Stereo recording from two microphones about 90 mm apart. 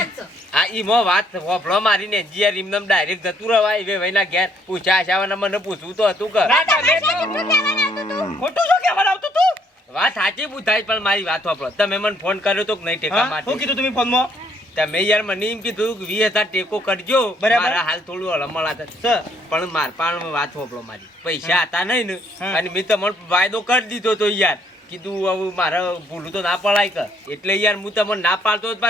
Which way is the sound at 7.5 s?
50° left (ahead or behind).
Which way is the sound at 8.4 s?
20° left (ahead or behind).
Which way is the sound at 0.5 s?
5° left (ahead or behind).